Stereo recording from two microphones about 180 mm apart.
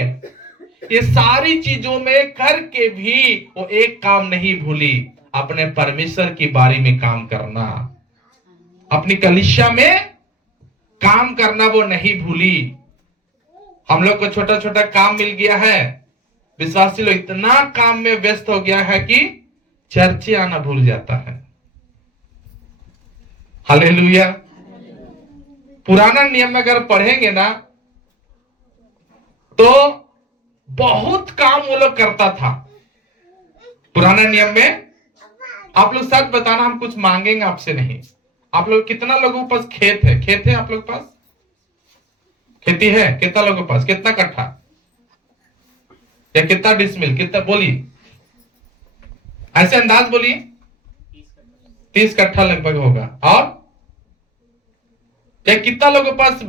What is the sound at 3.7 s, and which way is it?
Speech, 40° right (ahead or behind).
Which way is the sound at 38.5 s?
40° right (ahead or behind).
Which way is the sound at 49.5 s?
45° right (ahead or behind).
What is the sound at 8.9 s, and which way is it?
Speech, 45° right (ahead or behind).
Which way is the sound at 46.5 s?
45° right (ahead or behind).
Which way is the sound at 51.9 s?
40° right (ahead or behind).